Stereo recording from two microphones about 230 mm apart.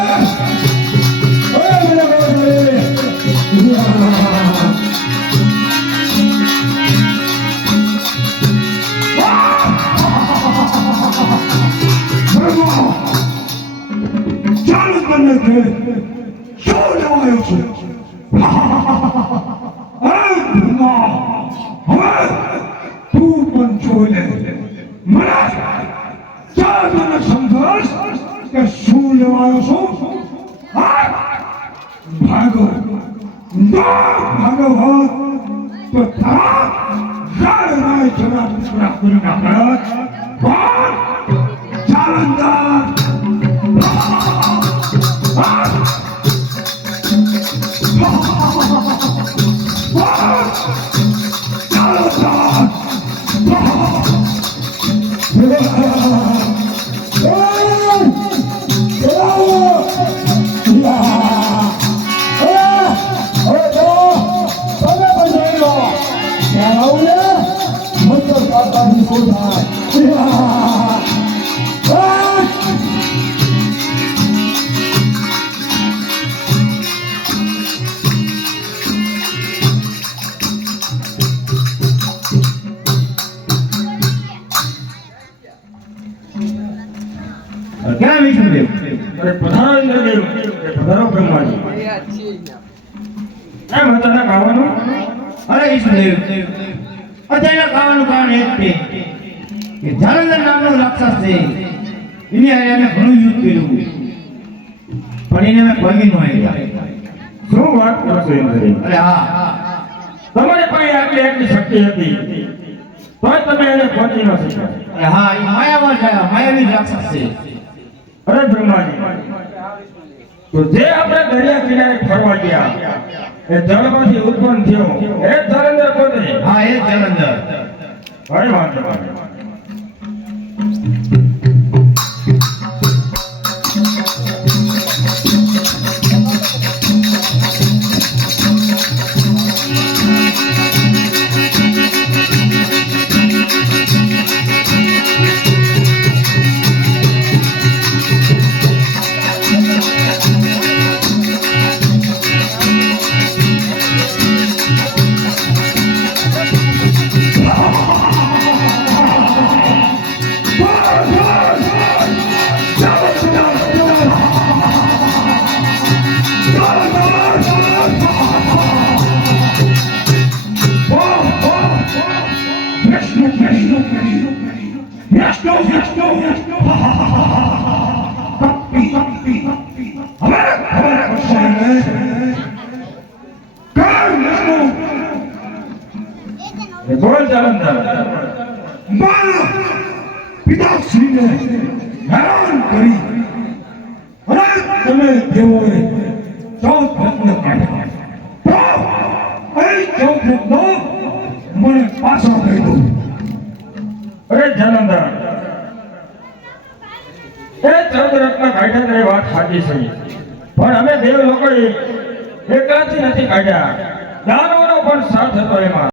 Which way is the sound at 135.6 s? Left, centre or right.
Left.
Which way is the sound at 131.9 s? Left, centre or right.
Left.